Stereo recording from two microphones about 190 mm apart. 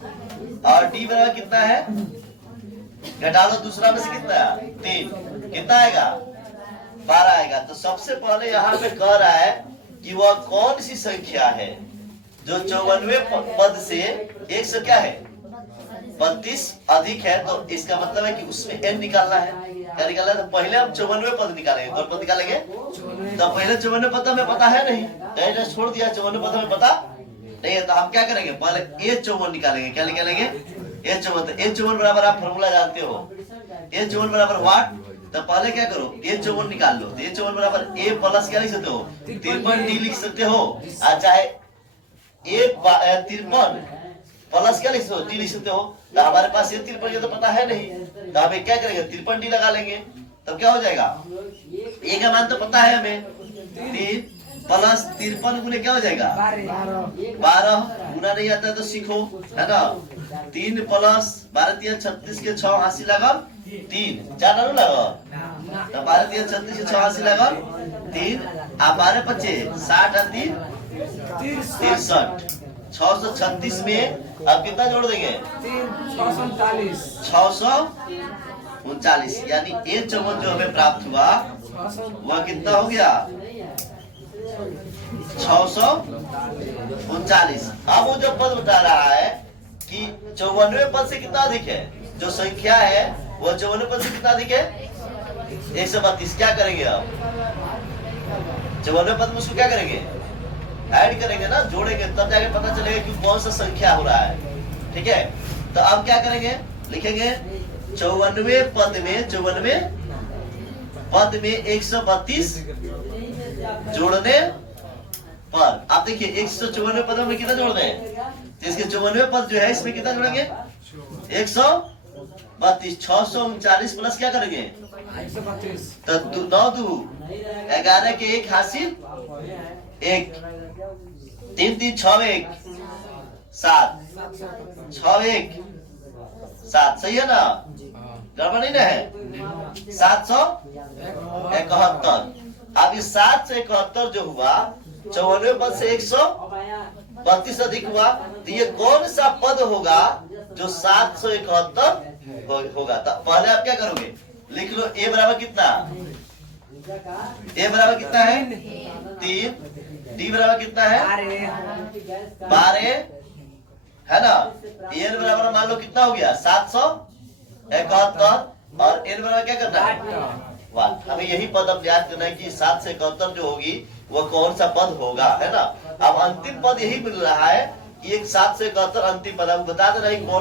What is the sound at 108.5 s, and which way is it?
Speech, 55° left (ahead or behind).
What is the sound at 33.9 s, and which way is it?
A man's voice, 55° left (ahead or behind).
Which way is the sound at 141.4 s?
55° left (ahead or behind).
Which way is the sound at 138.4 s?
55° left (ahead or behind).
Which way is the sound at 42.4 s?
55° left (ahead or behind).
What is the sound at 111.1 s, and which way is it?
Speech, 55° left (ahead or behind).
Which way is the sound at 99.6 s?
55° left (ahead or behind).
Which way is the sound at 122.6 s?
55° left (ahead or behind).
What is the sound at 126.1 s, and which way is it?
A man's voice, 50° left (ahead or behind).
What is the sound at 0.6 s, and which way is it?
A man's voice, 55° left (ahead or behind).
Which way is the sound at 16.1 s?
55° left (ahead or behind).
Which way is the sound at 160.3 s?
55° left (ahead or behind).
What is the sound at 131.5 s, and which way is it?
A man's voice, 55° left (ahead or behind).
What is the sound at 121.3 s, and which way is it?
A man's voice, 55° left (ahead or behind).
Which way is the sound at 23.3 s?
55° left (ahead or behind).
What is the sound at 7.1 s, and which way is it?
Speech, 55° left (ahead or behind).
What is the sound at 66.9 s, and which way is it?
A man's voice, 55° left (ahead or behind).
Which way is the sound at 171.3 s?
55° left (ahead or behind).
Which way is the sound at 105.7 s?
55° left (ahead or behind).